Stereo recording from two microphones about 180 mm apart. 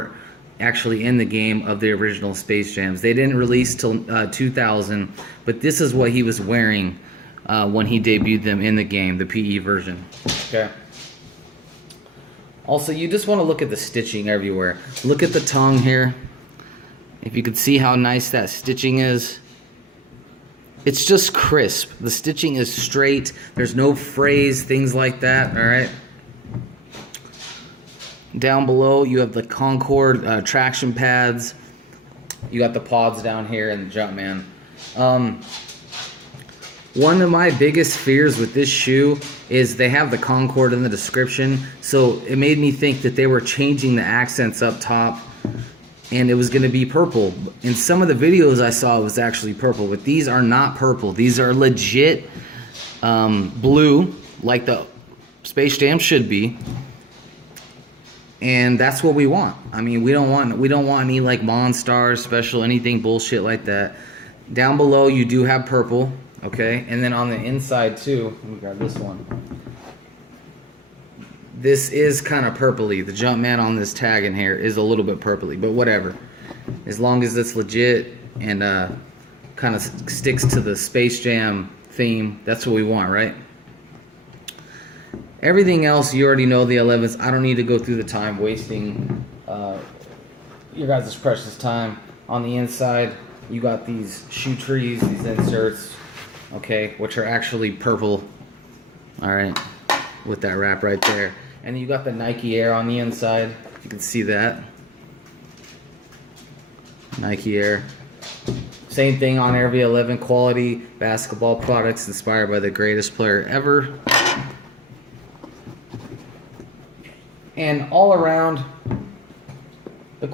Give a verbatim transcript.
actually in the game of the original Space Jams. They didn't release till uh, two thousand, but this is what he was wearing uh, when he debuted them in the game, the P E version. Okay. Also, you just want to look at the stitching everywhere. Look at the tongue here. If you could see how nice that stitching is. It's just crisp. The stitching is straight. There's no frays, things like that, all right? Down below, you have the Concord uh, traction pads. You got the pods down here and the Jumpman. Um, one of my biggest fears with this shoe is they have the Concord in the description, so it made me think that they were changing the accents up top and it was going to be purple. In some of the videos I saw, it was actually purple, but these are not purple. These are legit um, blue, like the Space Jam should be. And that's what we want. I mean, we don't want we don't want any like Monstars special, anything bullshit like that. Down below, you do have purple, okay? And then on the inside too, let me grab this one. This is kind of purpley. The Jumpman on this tag in here is a little bit purpley, but whatever. As long as it's legit and uh, kind of sticks to the Space Jam theme, that's what we want, right? Everything else, you already know the elevens. I don't need to go through the time wasting uh, your guys' precious time. On the inside, you got these shoe trees, these inserts, okay, which are actually purple, all right, with that wrap right there. And you got the Nike Air on the inside. You can see that. Nike Air. Same thing on every eleven, quality basketball products inspired by the greatest player ever. And all around,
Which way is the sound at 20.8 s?
50° right (ahead or behind).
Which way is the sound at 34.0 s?
55° right (ahead or behind).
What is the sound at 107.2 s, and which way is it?
Speech, 55° right (ahead or behind).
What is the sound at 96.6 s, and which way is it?
Speech, 50° right (ahead or behind).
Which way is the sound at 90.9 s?
35° right (ahead or behind).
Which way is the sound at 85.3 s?
65° right (ahead or behind).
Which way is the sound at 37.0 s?
60° right (ahead or behind).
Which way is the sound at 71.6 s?
55° right (ahead or behind).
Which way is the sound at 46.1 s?
60° right (ahead or behind).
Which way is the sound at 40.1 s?
60° right (ahead or behind).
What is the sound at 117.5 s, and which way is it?
Speech, 40° right (ahead or behind).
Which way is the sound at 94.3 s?
50° right (ahead or behind).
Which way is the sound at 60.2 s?
60° right (ahead or behind).